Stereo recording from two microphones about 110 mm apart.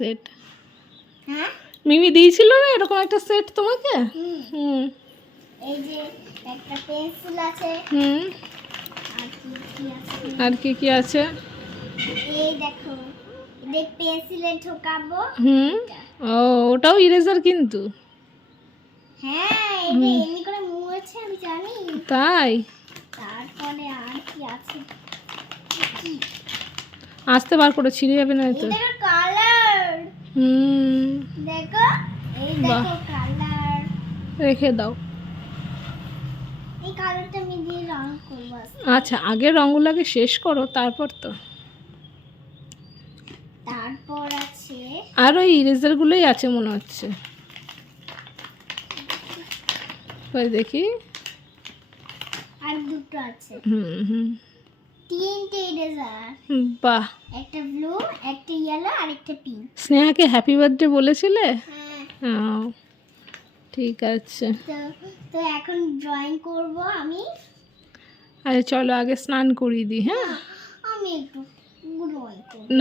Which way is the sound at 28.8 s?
35° right (ahead or behind).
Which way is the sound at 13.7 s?
35° right (ahead or behind).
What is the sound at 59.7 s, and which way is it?
A woman's voice, 25° left (ahead or behind).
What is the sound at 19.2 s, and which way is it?
Speech, 35° right (ahead or behind).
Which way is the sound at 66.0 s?
40° right (ahead or behind).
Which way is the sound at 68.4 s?
Centre (ahead or behind).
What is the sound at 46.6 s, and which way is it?
Speech, 25° left (ahead or behind).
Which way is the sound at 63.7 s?
40° left (ahead or behind).